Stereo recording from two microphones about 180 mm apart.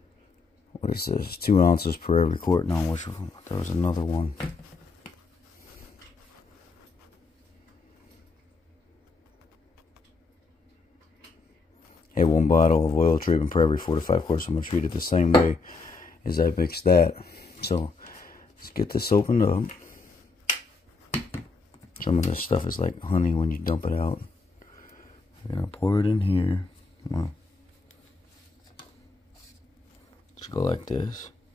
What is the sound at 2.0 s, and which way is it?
Speech, 35° left (ahead or behind).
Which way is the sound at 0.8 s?
60° left (ahead or behind).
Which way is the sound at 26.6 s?
20° left (ahead or behind).